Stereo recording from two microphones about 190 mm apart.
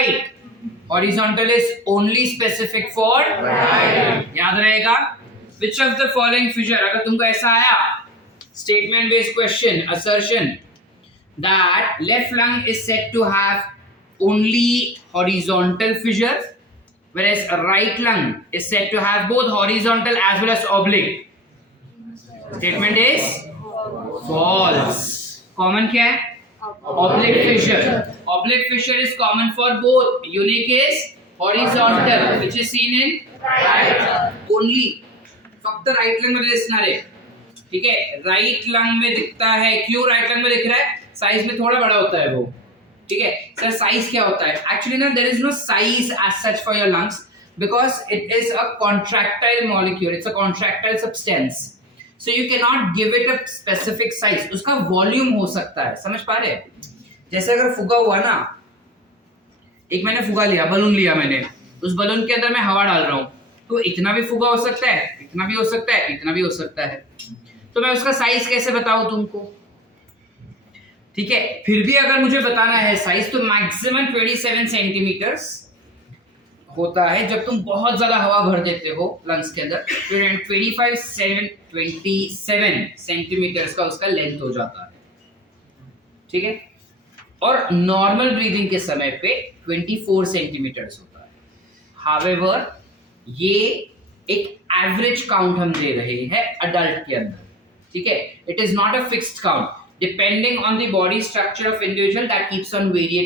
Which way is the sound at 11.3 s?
30° left (ahead or behind).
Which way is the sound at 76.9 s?
30° right (ahead or behind).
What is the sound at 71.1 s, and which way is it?
A man's voice, 5° right (ahead or behind).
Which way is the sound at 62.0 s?
5° right (ahead or behind).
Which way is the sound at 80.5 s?
25° right (ahead or behind).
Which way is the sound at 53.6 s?
20° right (ahead or behind).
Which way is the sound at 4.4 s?
5° right (ahead or behind).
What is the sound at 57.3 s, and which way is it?
A woman's voice, 30° right (ahead or behind).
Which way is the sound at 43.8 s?
25° right (ahead or behind).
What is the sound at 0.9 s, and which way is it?
A man's voice, 20° right (ahead or behind).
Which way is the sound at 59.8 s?
15° right (ahead or behind).